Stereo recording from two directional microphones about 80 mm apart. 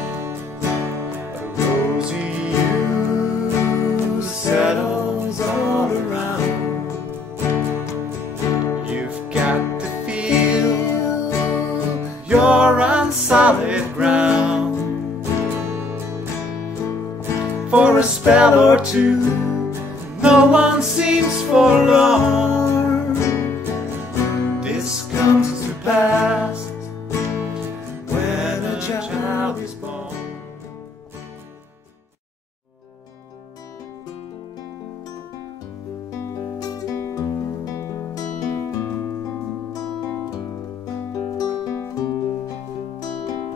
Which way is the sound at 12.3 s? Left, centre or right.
Centre.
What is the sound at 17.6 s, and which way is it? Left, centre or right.
Music, centre.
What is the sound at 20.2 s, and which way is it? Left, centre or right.
Music, centre.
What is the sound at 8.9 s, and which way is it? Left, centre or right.
Music, centre.